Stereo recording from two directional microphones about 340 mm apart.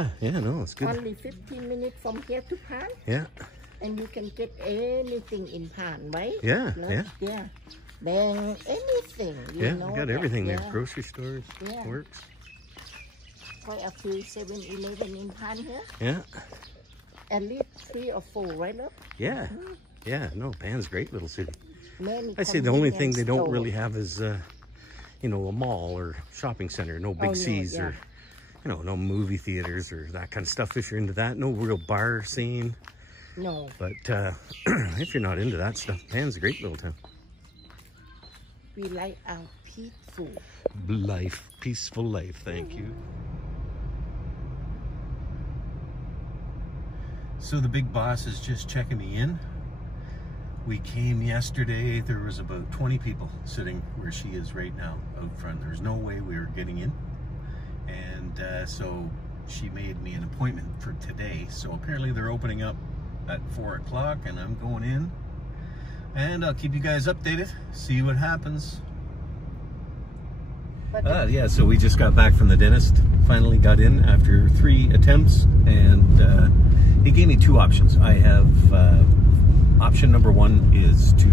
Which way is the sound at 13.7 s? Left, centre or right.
Centre.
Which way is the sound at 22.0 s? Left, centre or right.
Right.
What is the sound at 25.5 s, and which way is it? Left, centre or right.
Speech, centre.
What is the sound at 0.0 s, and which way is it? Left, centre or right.
Speech, centre.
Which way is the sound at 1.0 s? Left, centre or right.
Right.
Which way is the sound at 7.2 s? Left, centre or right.
Right.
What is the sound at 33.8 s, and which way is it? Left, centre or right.
Speech, centre.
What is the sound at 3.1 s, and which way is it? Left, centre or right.
Speech, centre.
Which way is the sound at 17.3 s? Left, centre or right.
Right.